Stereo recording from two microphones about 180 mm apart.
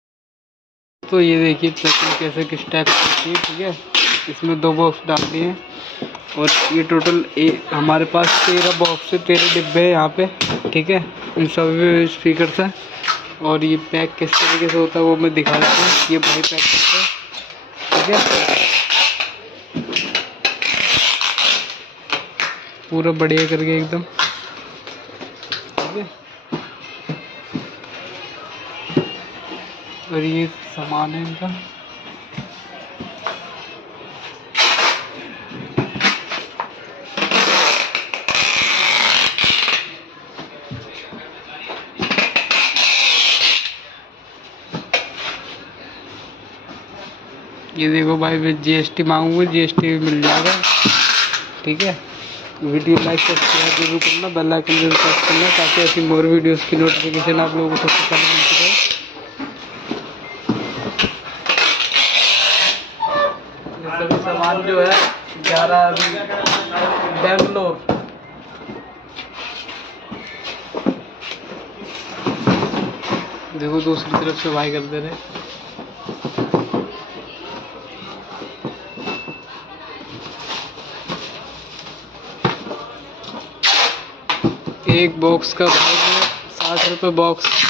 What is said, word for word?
तो ये देखिए पैकिंग कैसे किस टाइप की होती है, ठीक है। इसमें दो बॉक्स डाल दिए हैं और ये टोटल ए, हमारे पास तेरह बॉक्स है, तेरह डिब्बे हैं यहाँ पे, ठीक है। इन सब में स्पीकर्स हैं और ये पैक किस तरीके से होता है वो मैं दिखा देता हूँ। ये भाई पैक करते हैं, ठीक है। पूरा बढ़िया करके एकदम, ठीक है। और ये सामान है इनका, ये देखो भाई मैं जीएसटी मांगूंगा, जीएसटी भी मिल जाएगा, ठीक है। वीडियो लाइक सब्सक्राइब जरूर करना, बेल आइकन जरूर प्रेस करना ताकि ऐसी मोर वीडियोस की नोटिफिकेशन आप लोगों को सबसे पहले मिलती रहे। सभी सामान जो है ग्यारह बेंगलोर, देखो दूसरी तरफ से भाई कर दे रहे। एक बॉक्स का भाई साठ रुपये बॉक्स।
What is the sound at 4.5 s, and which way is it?
Speech, 10° right (ahead or behind).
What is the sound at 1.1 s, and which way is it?
Speech, centre (ahead or behind).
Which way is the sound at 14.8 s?
15° right (ahead or behind).